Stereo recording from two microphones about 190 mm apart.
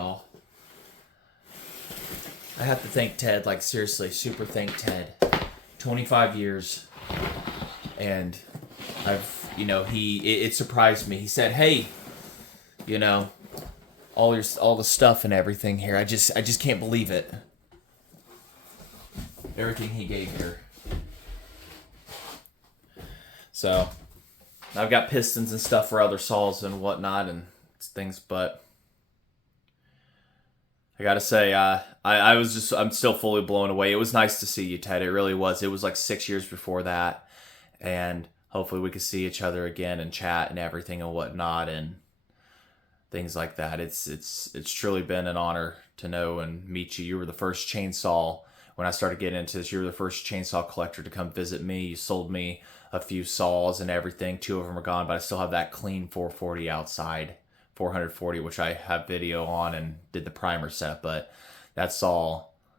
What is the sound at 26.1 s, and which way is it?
Speech, centre (ahead or behind).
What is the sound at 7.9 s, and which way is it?
Speech, 60° left (ahead or behind).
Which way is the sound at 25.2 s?
20° left (ahead or behind).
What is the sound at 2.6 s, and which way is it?
Speech, 60° left (ahead or behind).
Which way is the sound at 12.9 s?
65° left (ahead or behind).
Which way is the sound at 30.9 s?
Centre (ahead or behind).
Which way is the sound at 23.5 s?
35° left (ahead or behind).